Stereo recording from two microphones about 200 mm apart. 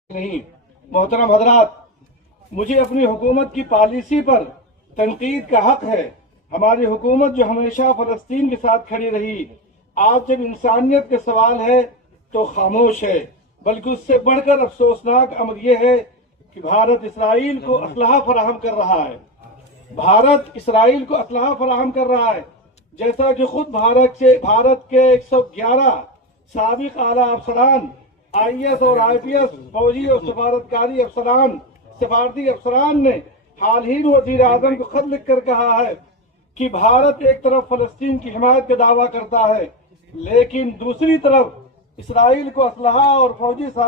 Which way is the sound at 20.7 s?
30° left (ahead or behind).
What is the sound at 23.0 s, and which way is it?
A man's voice, 35° left (ahead or behind).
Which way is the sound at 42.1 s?
30° left (ahead or behind).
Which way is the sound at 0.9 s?
40° left (ahead or behind).